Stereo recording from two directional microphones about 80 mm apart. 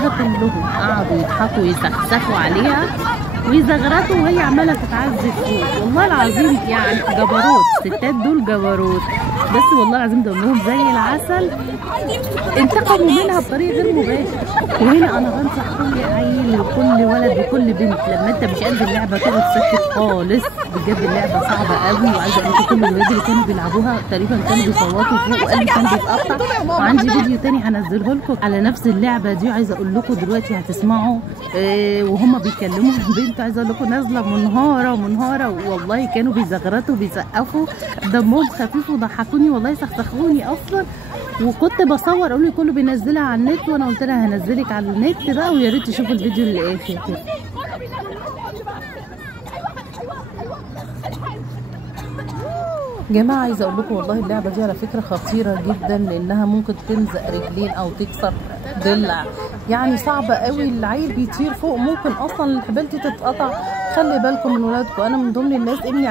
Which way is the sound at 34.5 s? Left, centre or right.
Centre.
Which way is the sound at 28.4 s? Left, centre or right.
Centre.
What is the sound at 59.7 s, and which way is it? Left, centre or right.
A woman's voice, right.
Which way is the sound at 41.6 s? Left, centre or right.
Right.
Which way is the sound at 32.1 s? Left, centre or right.
Right.